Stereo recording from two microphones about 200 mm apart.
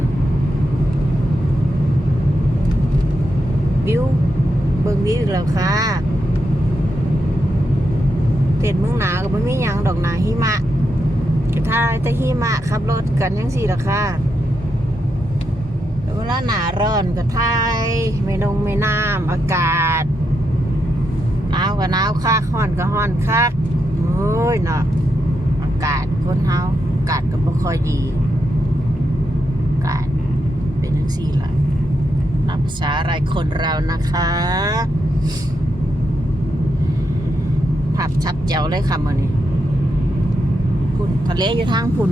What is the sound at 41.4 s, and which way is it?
Speech, 25° right (ahead or behind).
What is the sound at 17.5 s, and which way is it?
Female singing, 15° right (ahead or behind).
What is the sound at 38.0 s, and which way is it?
Speech, 20° right (ahead or behind).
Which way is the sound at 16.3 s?
20° right (ahead or behind).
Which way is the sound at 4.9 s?
15° right (ahead or behind).